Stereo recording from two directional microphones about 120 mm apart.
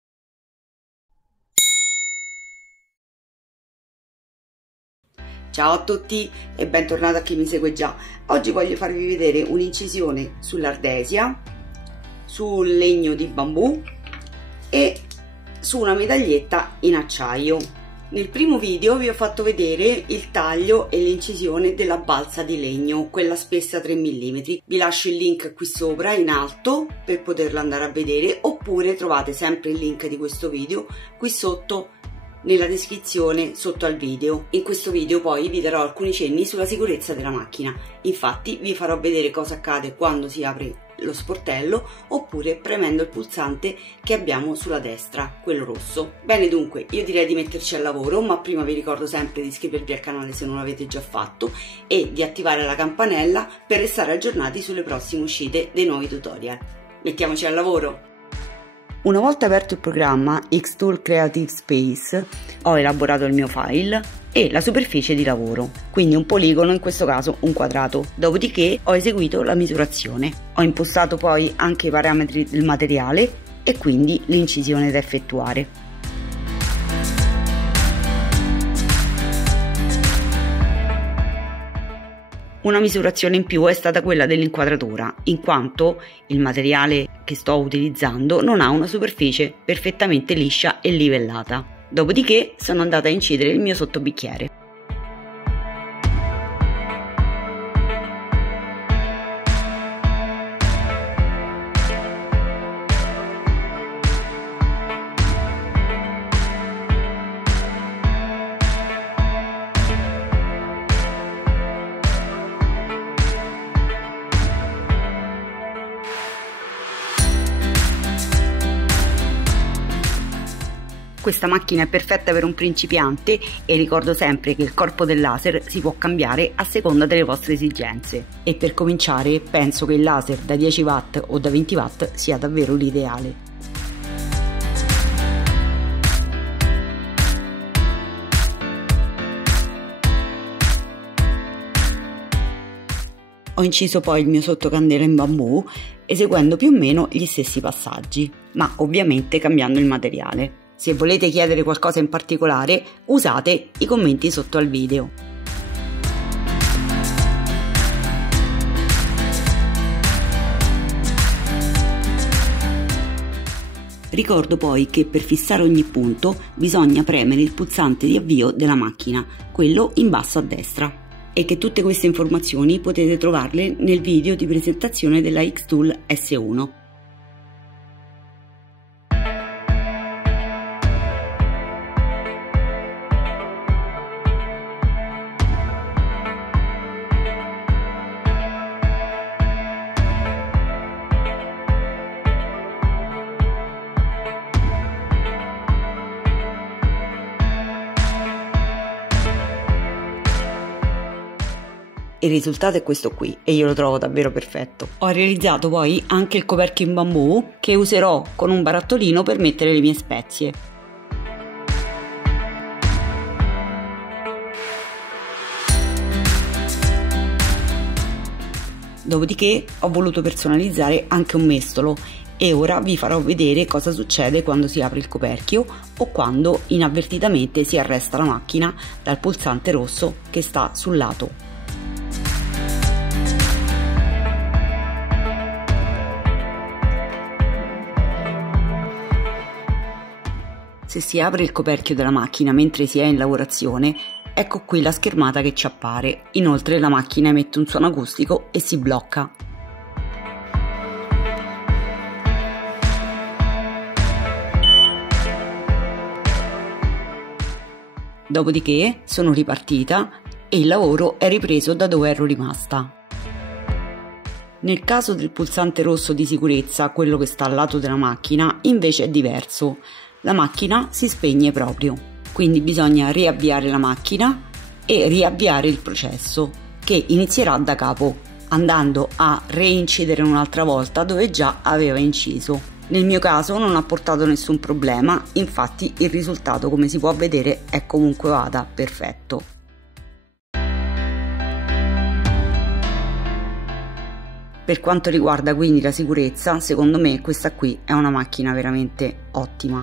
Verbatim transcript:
Ciao a tutti e bentornati a chi mi segue già. Oggi voglio farvi vedere un'incisione sull'ardesia, sul legno di bambù e su una medaglietta in acciaio. Nel primo video vi ho fatto vedere il taglio e l'incisione della balsa di legno, quella spessa tre millimetri. Vi lascio il link qui sopra in alto per poterlo andare a vedere, oppure trovate sempre il link di questo video qui sotto nella descrizione sotto al video. In questo video poi vi darò alcuni cenni sulla sicurezza della macchina, infatti vi farò vedere cosa accade quando si apre lo sportello oppure premendo il pulsante che abbiamo sulla destra, quello rosso. Bene, dunque io direi di metterci al lavoro, ma prima vi ricordo sempre di iscrivervi al canale se non l'avete già fatto e di attivare la campanella per restare aggiornati sulle prossime uscite dei nuovi tutorial. Mettiamoci al lavoro! Una volta aperto il programma Xtool Creative Space ho elaborato il mio file e la superficie di lavoro, quindi un poligono, in questo caso un quadrato. Dopodiché ho eseguito la misurazione, ho impostato poi anche i parametri del materiale e quindi l'incisione da effettuare. Una misurazione in più è stata quella dell'inquadratura, in quanto il materiale che sto utilizzando non ha una superficie perfettamente liscia e livellata. Dopodiché sono andata a incidere il mio sottobicchiere. Questa macchina è perfetta per un principiante e ricordo sempre che il corpo del laser si può cambiare a seconda delle vostre esigenze. E per cominciare penso che il laser da dieci watt o da venti watt sia davvero l'ideale. Ho inciso poi il mio sottocandela in bambù eseguendo più o meno gli stessi passaggi, ma ovviamente cambiando il materiale. Se volete chiedere qualcosa in particolare, usate i commenti sotto al video. Ricordo poi che per fissare ogni punto bisogna premere il pulsante di avvio della macchina, quello in basso a destra, e che tutte queste informazioni potete trovarle nel video di presentazione della Xtool S uno. Il risultato è questo qui e io lo trovo davvero perfetto. Ho realizzato poi anche il coperchio in bambù che userò con un barattolino per mettere le mie spezie. Dopodiché ho voluto personalizzare anche un mestolo e ora vi farò vedere cosa succede quando si apre il coperchio o quando inavvertitamente si arresta la macchina dal pulsante rosso che sta sul lato. Se si apre il coperchio della macchina mentre si è in lavorazione, ecco qui la schermata che ci appare. Inoltre la macchina emette un suono acustico e si blocca. Dopodiché sono ripartita e il lavoro è ripreso da dove ero rimasta. Nel caso del pulsante rosso di sicurezza, quello che sta al lato della macchina, invece è diverso. La macchina si spegne proprio, quindi bisogna riavviare la macchina e riavviare il processo, che inizierà da capo, andando a reincidere un'altra volta dove già aveva inciso. Nel mio caso non ha portato nessun problema, infatti il risultato, come si può vedere, è comunque vada perfetto. Per quanto riguarda quindi la sicurezza, secondo me questa qui è una macchina veramente ottima.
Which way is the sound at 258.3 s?
45° right (ahead or behind).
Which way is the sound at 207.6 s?
40° right (ahead or behind).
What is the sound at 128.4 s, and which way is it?
Speech, 35° right (ahead or behind).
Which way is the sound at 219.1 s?
55° right (ahead or behind).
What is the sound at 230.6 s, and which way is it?
Speech, 45° right (ahead or behind).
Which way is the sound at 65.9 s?
25° left (ahead or behind).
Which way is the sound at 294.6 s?
30° right (ahead or behind).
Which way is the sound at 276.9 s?
45° right (ahead or behind).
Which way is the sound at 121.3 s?
20° right (ahead or behind).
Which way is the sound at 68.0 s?
Centre (ahead or behind).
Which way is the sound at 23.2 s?
40° right (ahead or behind).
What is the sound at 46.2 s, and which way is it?
Speech, 55° right (ahead or behind).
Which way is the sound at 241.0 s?
40° right (ahead or behind).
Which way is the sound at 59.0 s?
35° right (ahead or behind).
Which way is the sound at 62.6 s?
15° left (ahead or behind).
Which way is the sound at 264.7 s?
40° right (ahead or behind).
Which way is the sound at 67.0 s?
25° left (ahead or behind).